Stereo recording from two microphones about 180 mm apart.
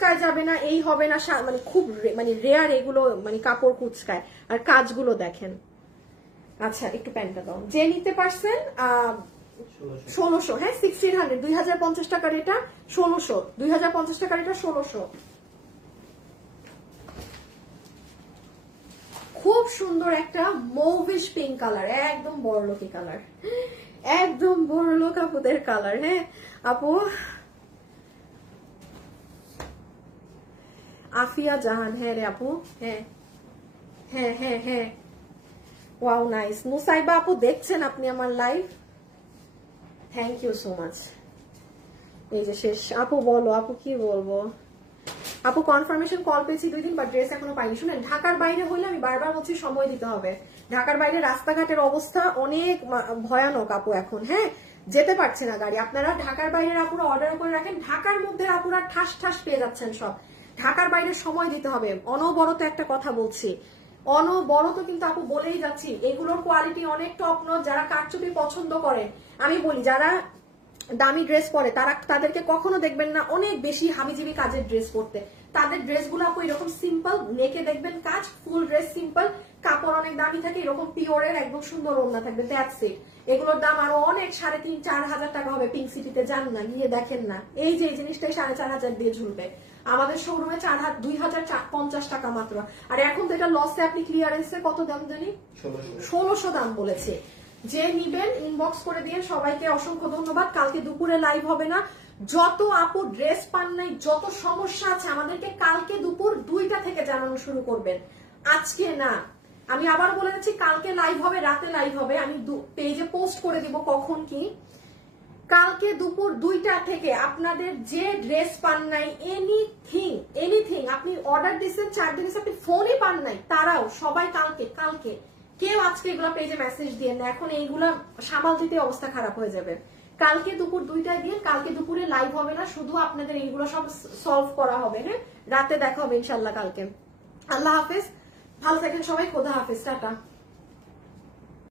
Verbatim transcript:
কুচকায় যাবে না, এই হবে না, মানে খুব মানে রেয়ার এগুলো মানে কাপড় কুচকায়। আর কাজগুলো দেখেন। আচ্ছা একটু প্যান্টটা দাও। যে নিতে পারছেন আহ ষোলোশো, হ্যাঁ সিক্সটিন হান্ড্রেড, দুই হাজার পঞ্চাশ টাকার এটা ষোলোশো, দুই হাজার পঞ্চাশ টাকার এটা ষোলোশো। খুব সুন্দর একটা মৌভিশ পিঙ্ক কালার, একদম বড়লোকি কালার, একদম বড়লোক আপুদের কালার। হ্যাঁ আপু আফিয়া জাহান, হ্যাঁ রে আপু, হ্যাঁ হ্যাঁ হ্যাঁ হ্যাঁ ওয়াও নাইস। মুসাইবা আপু দেখছেন আপনি আমার live? Thank you so much. এই যে শেষ। আপু বলো, আপু কি বলবো? আপু কনফার্মেশন কল পেয়েছি দুই দিন, বা ড্রেস এখনো পাইনি। শুনেন ঢাকার বাইরে হলে আমি বারবার বলছি সময় দিতে হবে। ঢাকার বাইরে রাস্তাঘাটের অবস্থা অনেক ভয়ানক আপু এখন, হ্যাঁ যেতে পারছে না গাড়ি। আপনারা ঢাকার বাইরের আপুরা অর্ডার করে রাখেন, ঢাকার মধ্যে আপুরা ঠাস ঠাস পেয়ে যাচ্ছেন সব। ঢাকার বাইরে সময় দিতে হবে। অনবরত একটা কথা বলছি, অনবরত কিন্তু আপু বলেই যাচ্ছি, এগুলোর কোয়ালিটি অনেক টপ নচ। যারা কারচুপি পছন্দ করে, আমি বলি যারা দামি ড্রেস পরে তারা তাদেরকে কখনো দেখবেন না অনেক বেশি হাবিজিবি কাজের ড্রেস পরতে। তাদের ড্রেসগুলো আপু এরকম সিম্পল, নেকে দেখবেন কাজ, ফুল ড্রেস সিম্পল, কাপড় অনেক দামি থাকে, এরকম পিওরের একদম সুন্দর ওড়না থাকবে, দ্যাটস ইট। এগুলোর দাম আরো অনেক, সাড়ে তিন চার হাজার টাকা হবে। পিঙ্ক সিটিতে যান না, গিয়ে দেখেন না, এই যে এই জিনিসটাই সাড়ে চার হাজার দিয়ে ঝুলবে। আমাদের শোরুমে চার হাজার দুই হাজার পঞ্চাশ টাকা মাত্র। আর এখন তো এটা লসে আপনি ক্লিয়ারেন্সে কত দাম জানি? ষোলোশো দাম বলেছে। যে নিবেন ইনবক্স করে দিয়ে। সবাইকে অসংখ্য ধন্যবাদ। কালকে দুপুরে লাইভ হবে না। যত আপু ড্রেস পান নাই, যত সমস্যা আছে, আমাদেরকে কালকে দুপুর দুইটা থেকে জানানো শুরু করবেন, আজকে না। আমি আবার বলে দিচ্ছি, কালকে লাইভ হবে, রাতে লাইভ হবে। আমি পেজে পোস্ট করে দিব কখন কি। কালকে দুপুর দুইটা থেকে আপনাদের যে ড্রেস পান নাই, এনিথিং এনিথিং আপনি অর্ডার দিচ্ছেন চার দিন, আপনি ফোনই পান নাই, তারাও সবাই কালকে কালকে কেউ আজকে এগুলো পেজে মেসেজ দিয়ে না। এখন এইগুলা সামাল দিতে অবস্থা খারাপ হয়ে যাবে। কালকে দুপুর দুইটায় দিয়ে, কালকে দুপুরে লাইভ হবে না, শুধু আপনাদের এইগুলো সব সলভ করা হবে। হ্যাঁ রাতে দেখা হবে ইনশাল্লাহ কালকে। আল্লাহ হাফেজ, ভালো থাকেন সবাই, খোদা হাফেজ, টাটা।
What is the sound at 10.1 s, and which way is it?
A woman's voice, 15° left (ahead or behind).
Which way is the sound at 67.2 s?
15° left (ahead or behind).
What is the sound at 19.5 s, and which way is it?
A woman's voice, 15° left (ahead or behind).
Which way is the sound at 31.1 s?
15° left (ahead or behind).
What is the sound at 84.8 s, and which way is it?
A woman's voice, 15° left (ahead or behind).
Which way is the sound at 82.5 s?
15° left (ahead or behind).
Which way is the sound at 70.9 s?
15° left (ahead or behind).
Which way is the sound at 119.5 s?
10° left (ahead or behind).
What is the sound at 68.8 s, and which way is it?
A woman's voice, 15° left (ahead or behind).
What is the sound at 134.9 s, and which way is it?
A woman's voice, 10° left (ahead or behind).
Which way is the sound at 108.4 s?
15° left (ahead or behind).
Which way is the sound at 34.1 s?
15° left (ahead or behind).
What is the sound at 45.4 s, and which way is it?
A woman's voice, 15° left (ahead or behind).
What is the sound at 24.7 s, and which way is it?
A woman's voice, 10° left (ahead or behind).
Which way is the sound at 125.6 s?
10° left (ahead or behind).